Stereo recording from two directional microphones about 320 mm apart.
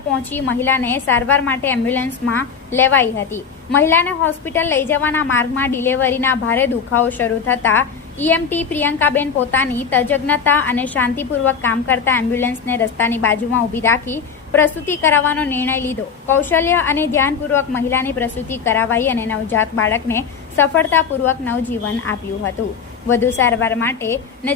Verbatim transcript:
પહોંચી મહિલાને સારવાર માટે એમ્બ્યુલન્સમાં લેવાઈ હતી। મહિલાને હોસ્પિટલ લઈ જવાના માર્ગમાં ડિલિવરીના ભારે દુખાવો શરૂ થતા ઈએમટી પ્રિયંકાબેન પોતાની તજજ્ઞતા અને શાંતિપૂર્વક કામ કરતા એમ્બ્યુલન્સને રસ્તાની બાજુમાં ઊભી રાખી પ્રસૂતિ કરાવવાનો નિર્ણય લીધો। કૌશલ્ય અને ધ્યાનપૂર્વક મહિલાની પ્રસૂતિ કરાવાઈ અને નવજાત બાળકને સફળતાપૂર્વક નવજીવન આપ્યું હતું। વધુ સારવાર માટે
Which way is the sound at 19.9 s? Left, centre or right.
Centre.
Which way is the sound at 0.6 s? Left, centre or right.
Centre.